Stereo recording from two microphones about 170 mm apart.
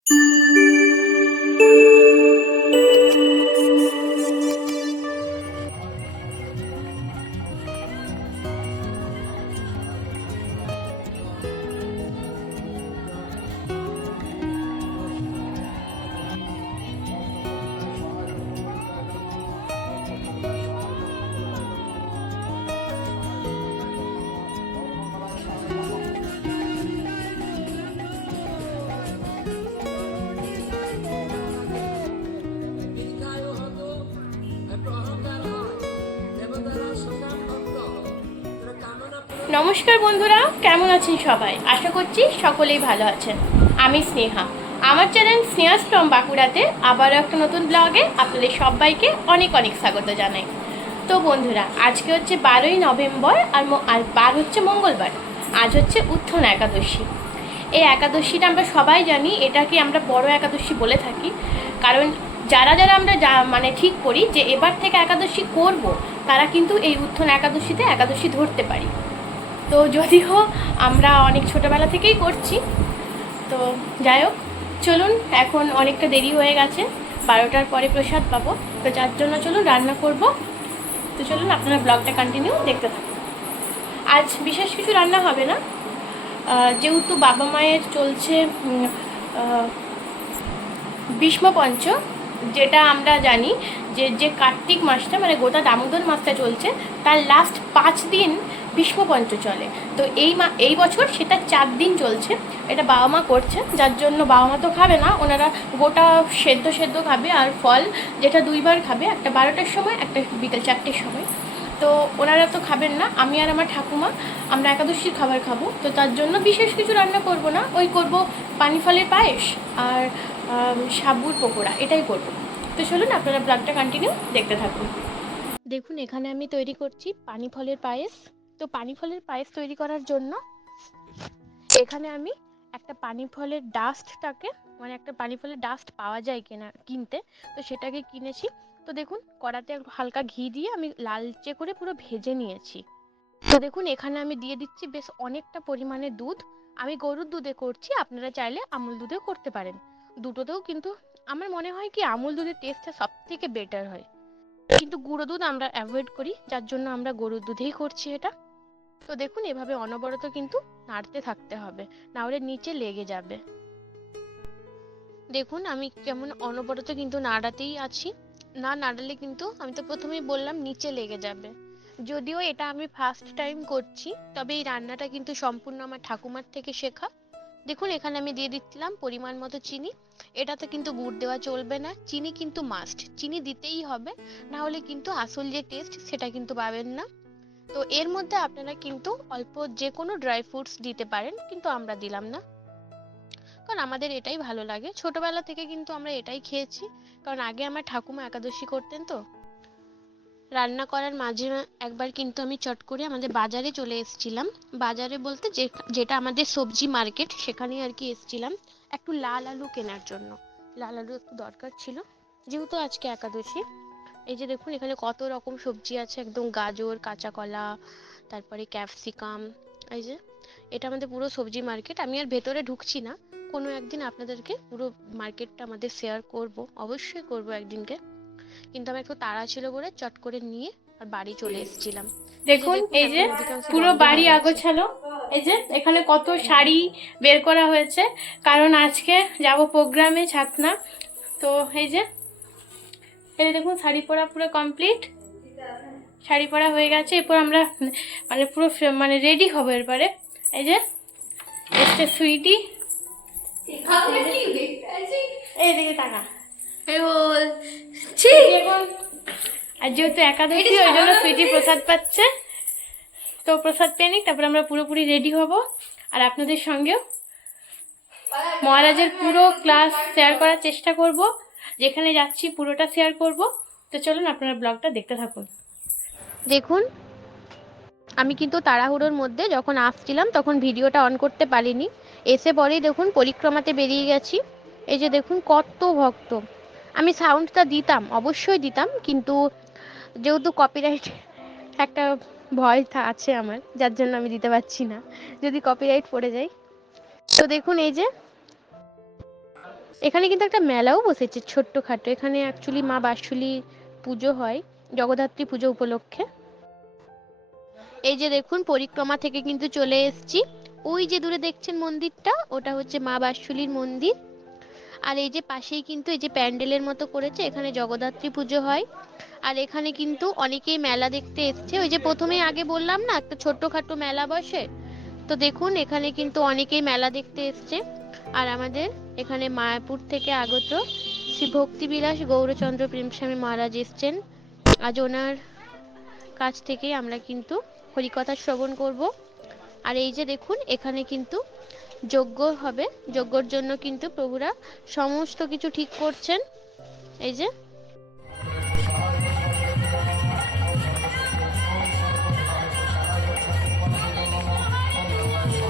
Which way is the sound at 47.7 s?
Centre (ahead or behind).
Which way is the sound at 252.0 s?
Centre (ahead or behind).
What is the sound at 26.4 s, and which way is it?
Music, 50° right (ahead or behind).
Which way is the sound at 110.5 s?
Centre (ahead or behind).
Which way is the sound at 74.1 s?
Centre (ahead or behind).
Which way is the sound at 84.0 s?
Centre (ahead or behind).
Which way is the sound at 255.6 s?
20° left (ahead or behind).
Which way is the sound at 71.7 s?
Centre (ahead or behind).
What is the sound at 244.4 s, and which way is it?
Speech, 5° left (ahead or behind).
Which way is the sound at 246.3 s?
Centre (ahead or behind).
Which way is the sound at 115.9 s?
5° left (ahead or behind).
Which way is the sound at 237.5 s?
Centre (ahead or behind).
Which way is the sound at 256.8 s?
10° right (ahead or behind).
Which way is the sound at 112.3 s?
5° left (ahead or behind).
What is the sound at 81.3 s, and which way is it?
A woman's voice, centre (ahead or behind).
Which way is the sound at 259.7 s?
10° left (ahead or behind).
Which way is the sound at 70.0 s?
Centre (ahead or behind).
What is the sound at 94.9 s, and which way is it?
A woman's voice, centre (ahead or behind).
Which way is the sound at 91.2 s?
Centre (ahead or behind).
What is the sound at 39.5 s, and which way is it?
A woman's voice, centre (ahead or behind).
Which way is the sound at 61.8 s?
Centre (ahead or behind).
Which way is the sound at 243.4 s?
20° left (ahead or behind).